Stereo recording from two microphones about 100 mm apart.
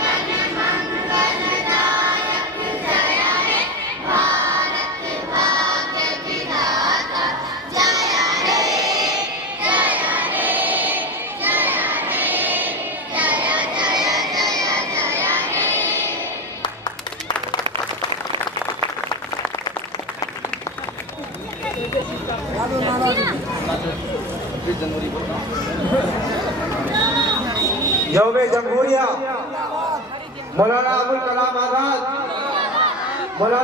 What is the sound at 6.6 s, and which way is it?
Music, 35° right (ahead or behind).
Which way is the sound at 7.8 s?
35° right (ahead or behind).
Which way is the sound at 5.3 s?
30° right (ahead or behind).